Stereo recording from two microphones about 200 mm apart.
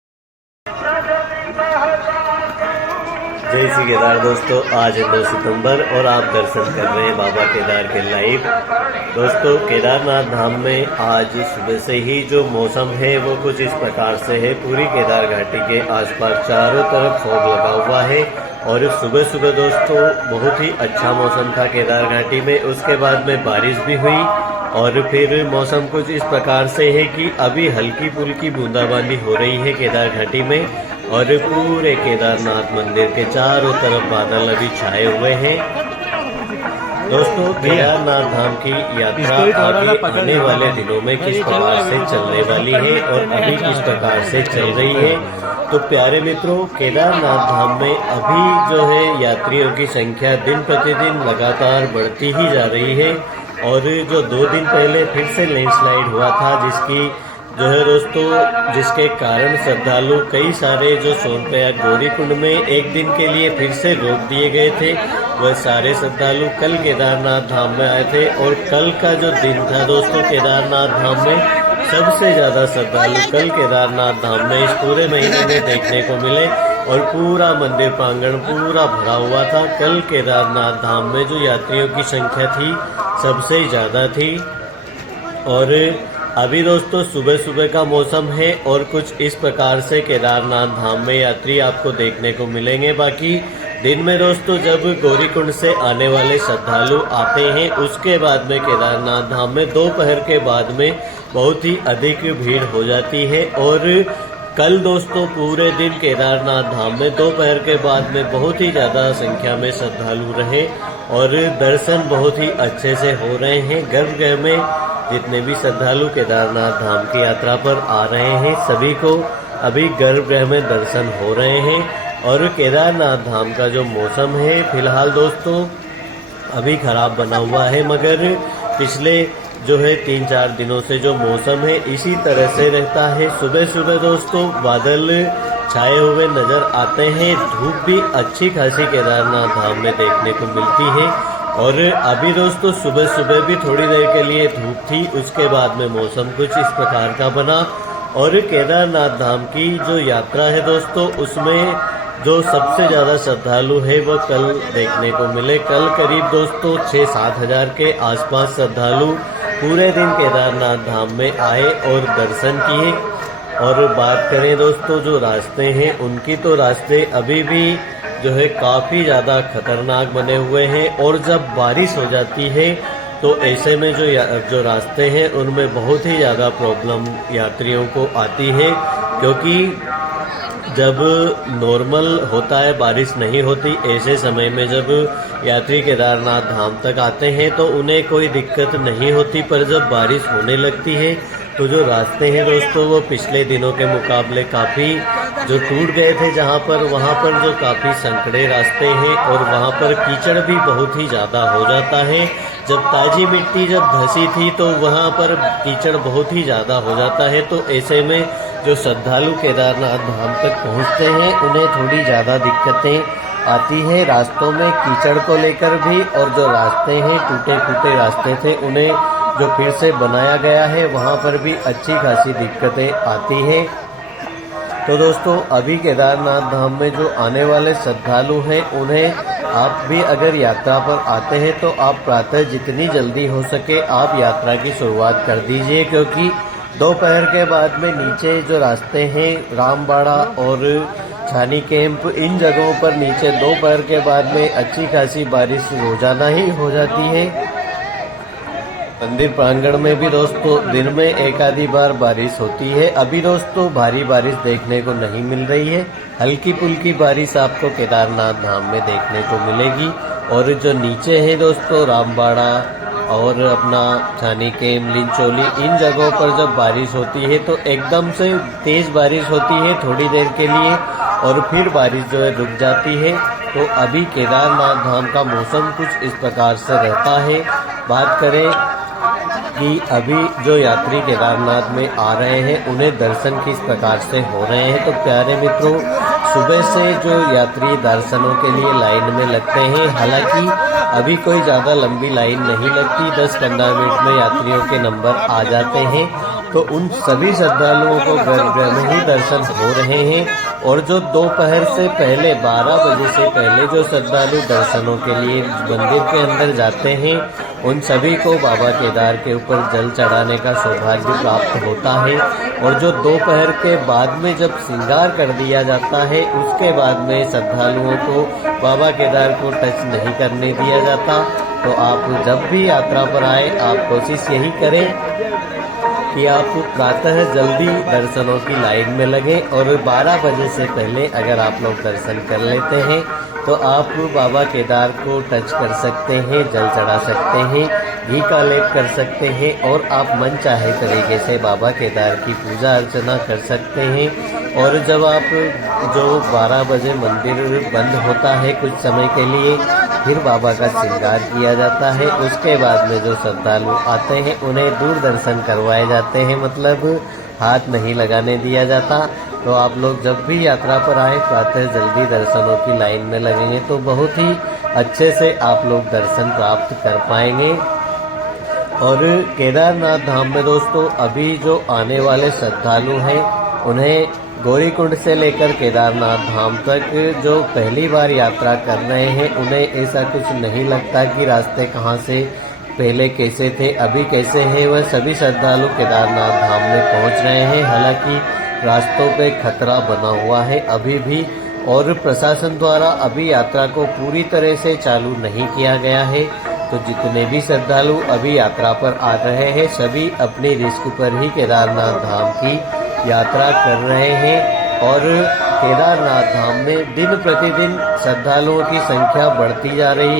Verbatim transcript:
जय श्री केदार दोस्तों, आज है नौ सितंबर और आप दर्शन कर रहे हैं बाबा केदार के लाइव। दोस्तों केदारनाथ धाम में आज सुबह से ही जो मौसम है वो कुछ इस प्रकार से है। पूरी केदार घाटी के आसपास चारों तरफ फॉग लगा हुआ है और सुबह सुबह दोस्तों बहुत ही अच्छा मौसम था केदार घाटी में। उसके बाद में बारिश भी हुई और फिर मौसम कुछ इस प्रकार से है कि अभी हल्की फुल्की बूंदाबांदी हो रही है केदार घाटी में और पूरे केदारनाथ मंदिर के चारों तरफ बादल अभी छाए हुए हैं। दोस्तों केदारनाथ धाम की यात्रा आगे आने वाले दिनों में किस प्रकार से चलने वाली है और अभी किस प्रकार से चल रही है, तो प्यारे मित्रों केदारनाथ धाम में अभी जो है यात्रियों की संख्या दिन प्रतिदिन लगातार बढ़ती ही जा रही है। और जो दो दिन पहले फिर से लैंडस्लाइड हुआ था जिसकी जो है दोस्तों जिसके कारण श्रद्धालु कई सारे जो सोनप्रयाग गौरीकुंड में एक दिन के लिए फिर से रोक दिए गए थे, वह सारे श्रद्धालु कल केदारनाथ धाम में आए थे। और कल का जो दिन था दोस्तों केदारनाथ धाम में सबसे ज्यादा श्रद्धालु कल केदारनाथ धाम में इस पूरे महीने में देखने को मिले और पूरा मंदिर प्रांगण पूरा भरा हुआ था। कल केदारनाथ धाम में जो यात्रियों की संख्या थी सबसे ज्यादा थी। और अभी दोस्तों सुबह सुबह का मौसम है और कुछ इस प्रकार से केदारनाथ धाम में यात्री आपको देखने को मिलेंगे। बाकी दिन में दोस्तों जब गौरीकुंड से आने वाले श्रद्धालु आते हैं उसके बाद में केदारनाथ धाम में दोपहर के बाद में बहुत ही अधिक भीड़ हो जाती है। और कल दोस्तों पूरे दिन केदारनाथ धाम में दोपहर के बाद में बहुत ही ज्यादा संख्या में श्रद्धालु रहे और दर्शन बहुत ही अच्छे से हो रहे हैं। गर्भगृह में जितने भी श्रद्धालु केदारनाथ धाम की यात्रा पर आ रहे हैं सभी को अभी गर्भगृह में दर्शन हो रहे हैं। और केदारनाथ धाम का जो मौसम है फिलहाल दोस्तों अभी खराब बना हुआ है, मगर पिछले जो है तीन चार दिनों से जो मौसम है इसी तरह से रहता है। सुबह सुबह दोस्तों बादल छाए हुए नजर आते हैं, धूप भी अच्छी खासी केदारनाथ धाम में देखने को मिलती है। और अभी दोस्तों सुबह सुबह भी थोड़ी देर के लिए धूप थी, उसके बाद में मौसम कुछ इस प्रकार का बना। और केदारनाथ धाम की जो यात्रा है दोस्तों उसमें जो सबसे ज्यादा श्रद्धालु है वो कल देखने को मिले। कल करीब दोस्तों छह सात हजार के आसपास श्रद्धालु पूरे दिन केदारनाथ धाम में आए और दर्शन किए। और बात करें दोस्तों जो रास्ते हैं उनकी, तो रास्ते अभी भी जो है काफी ज्यादा खतरनाक बने हुए हैं और जब बारिश हो जाती है तो ऐसे में जो जो रास्ते हैं उनमें बहुत ही ज्यादा प्रॉब्लम यात्रियों को आती है, क्योंकि जब नॉर्मल होता है बारिश नहीं होती ऐसे समय में जब यात्री केदारनाथ धाम तक आते हैं तो उन्हें कोई दिक्कत नहीं होती, पर जब बारिश होने लगती है तो जो रास्ते हैं दोस्तों वो पिछले दिनों के मुकाबले काफी जो टूट गए थे, जहां पर वहां पर जो काफी संकड़े रास्ते हैं और वहां पर कीचड़ भी बहुत ही ज्यादा हो जाता है। जब ताजी मिट्टी जब धसी थी तो वहां पर कीचड़ बहुत ही ज्यादा हो जाता है, तो ऐसे में जो श्रद्धालु केदारनाथ धाम तक पहुंचते हैं उन्हें थोड़ी ज्यादा दिक्कतें आती है रास्तों में कीचड़ को लेकर भी। और जो रास्ते हैं टूटे फूटे रास्ते थे उन्हें जो फिर से बनाया गया है वहां पर भी अच्छी खासी दिक्कतें आती हैं। तो दोस्तों अभी केदारनाथ धाम में जो आने वाले श्रद्धालु हैं उन्हें आप भी अगर यात्रा पर आते हैं तो आप प्रातः जितनी जल्दी हो सके आप यात्रा की शुरुआत कर दीजिए, क्योंकि दोपहर के बाद में नीचे जो रास्ते हैं रामबाड़ा और छानी कैंप, इन जगहों पर नीचे दोपहर के बाद में अच्छी खासी बारिश रोजाना ही हो जाती है। मंदिर प्रांगण में भी दोस्तों दिन में एक आधी बार बारिश होती है। अभी दोस्तों भारी बारिश देखने को नहीं मिल रही है, हल्की फुल्की बारिश आपको केदारनाथ धाम में देखने को मिलेगी। और जो नीचे है दोस्तों रामबाड़ा और अपना छानी कैंप, लिंचोली, इन जगहों पर जब बारिश होती है तो एकदम से तेज बारिश होती है थोड़ी देर के लिए और फिर बारिश जो है रुक जाती है। तो अभी केदारनाथ धाम का मौसम कुछ इस प्रकार से रहता है। बात करें कि अभी जो यात्री केदारनाथ में आ रहे हैं उन्हें दर्शन किस प्रकार से हो रहे हैं, तो प्यारे मित्रों सुबह से जो यात्री दर्शनों के लिए लाइन में लगते हैं, हालांकि अभी कोई ज़्यादा लंबी लाइन नहीं लगती, दस पंद्रह मिनट में यात्रियों के नंबर आ जाते हैं। तो उन सभी श्रद्धालुओं को गर्भगृह में ही दर्शन हो रहे हैं। और जो दोपहर से पहले बारह बजे से पहले जो श्रद्धालु दर्शनों के लिए मंदिर के अंदर जाते हैं उन सभी को बाबा केदार के ऊपर जल चढ़ाने का सौभाग्य प्राप्त होता है। और जो दोपहर के बाद में जब श्रृंगार कर दिया जाता है उसके बाद में श्रद्धालुओं को बाबा केदार को टच नहीं करने दिया जाता। तो आप जब भी यात्रा पर आए आप कोशिश यही करें कि आप प्रातः जल्दी दर्शनों की लाइन में लगें और बारह बजे से पहले अगर आप लोग दर्शन कर लेते हैं तो आप बाबा केदार को टच कर सकते हैं, जल चढ़ा सकते हैं, घी का लेप कर सकते हैं और आप मन चाहे तरीके से बाबा केदार की पूजा अर्चना कर सकते हैं। और जब आप जो बारह बजे मंदिर बंद होता है कुछ समय के लिए, फिर बाबा का श्रृंगार किया जाता है। उसके बाद में जो श्रद्धालु आते हैं उन्हें दूर दर्शन करवाए जाते हैं, मतलब हाथ नहीं लगाने दिया जाता। तो आप लोग जब भी यात्रा पर आए प्रातः जल्दी दर्शनों की लाइन में लगेंगे तो बहुत ही अच्छे से आप लोग दर्शन प्राप्त कर पाएंगे। और केदारनाथ धाम में दोस्तों अभी जो आने वाले श्रद्धालु हैं उन्हें गौरीकुंड से लेकर केदारनाथ धाम तक जो पहली बार यात्रा कर रहे हैं उन्हें ऐसा कुछ नहीं लगता कि रास्ते कहाँ से पहले कैसे थे अभी कैसे हैं। वह सभी श्रद्धालु केदारनाथ धाम में पहुँच रहे हैं, हालांकि रास्तों पे खतरा बना हुआ है अभी भी। और प्रशासन द्वारा अभी यात्रा को पूरी तरह से चालू नहीं किया गया है। तो जितने भी श्रद्धालु अभी यात्रा पर आ रहे हैं सभी अपनी रिस्क पर ही केदारनाथ धाम की यात्रा कर रहे हैं। और केदारनाथ धाम में दिन प्रतिदिन श्रद्धालुओं की संख्या बढ़ती जा रही है।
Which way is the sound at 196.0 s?
20° right (ahead or behind).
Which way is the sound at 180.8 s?
25° right (ahead or behind).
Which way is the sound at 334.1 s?
20° right (ahead or behind).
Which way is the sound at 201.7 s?
25° right (ahead or behind).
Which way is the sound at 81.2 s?
20° right (ahead or behind).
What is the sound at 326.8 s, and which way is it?
Speech, 25° right (ahead or behind).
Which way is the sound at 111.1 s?
25° right (ahead or behind).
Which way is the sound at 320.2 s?
20° right (ahead or behind).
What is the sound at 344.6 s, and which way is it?
Speech, 25° right (ahead or behind).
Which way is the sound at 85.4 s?
20° right (ahead or behind).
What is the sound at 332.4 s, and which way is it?
Speech, 20° right (ahead or behind).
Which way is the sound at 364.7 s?
20° right (ahead or behind).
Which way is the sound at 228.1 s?
20° right (ahead or behind).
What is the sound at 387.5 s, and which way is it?
Speech, 20° right (ahead or behind).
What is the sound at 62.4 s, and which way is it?
A man's voice, 20° right (ahead or behind).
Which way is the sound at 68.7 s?
25° right (ahead or behind).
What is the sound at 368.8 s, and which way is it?
Speech, 20° right (ahead or behind).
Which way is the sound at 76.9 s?
20° right (ahead or behind).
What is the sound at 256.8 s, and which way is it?
Speech, 20° right (ahead or behind).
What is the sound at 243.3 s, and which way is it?
Speech, 35° right (ahead or behind).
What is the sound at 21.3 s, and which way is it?
A man's voice, 15° right (ahead or behind).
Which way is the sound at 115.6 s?
20° right (ahead or behind).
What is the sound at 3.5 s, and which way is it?
A man's voice, 15° right (ahead or behind).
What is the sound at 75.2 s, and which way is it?
Speech, 65° right (ahead or behind).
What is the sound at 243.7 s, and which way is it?
Speech, 20° right (ahead or behind).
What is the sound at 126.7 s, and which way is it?
Speech, 20° right (ahead or behind).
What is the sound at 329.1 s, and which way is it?
Speech, 25° right (ahead or behind).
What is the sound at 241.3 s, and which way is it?
Speech, 20° right (ahead or behind).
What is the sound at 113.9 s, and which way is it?
Speech, 20° right (ahead or behind).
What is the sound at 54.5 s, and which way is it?
A man's voice, 20° right (ahead or behind).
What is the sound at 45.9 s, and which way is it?
A man's voice, 20° right (ahead or behind).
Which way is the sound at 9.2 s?
15° right (ahead or behind).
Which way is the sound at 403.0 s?
15° right (ahead or behind).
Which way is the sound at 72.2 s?
20° right (ahead or behind).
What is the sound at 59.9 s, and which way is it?
A man's voice, 20° right (ahead or behind).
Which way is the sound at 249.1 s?
20° right (ahead or behind).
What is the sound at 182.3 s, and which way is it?
A man's voice, 25° right (ahead or behind).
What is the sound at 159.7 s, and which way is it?
A man's voice, 20° right (ahead or behind).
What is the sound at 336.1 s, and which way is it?
Speech, 20° right (ahead or behind).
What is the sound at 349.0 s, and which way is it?
Speech, 20° right (ahead or behind).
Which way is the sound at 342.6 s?
20° right (ahead or behind).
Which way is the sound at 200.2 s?
20° right (ahead or behind).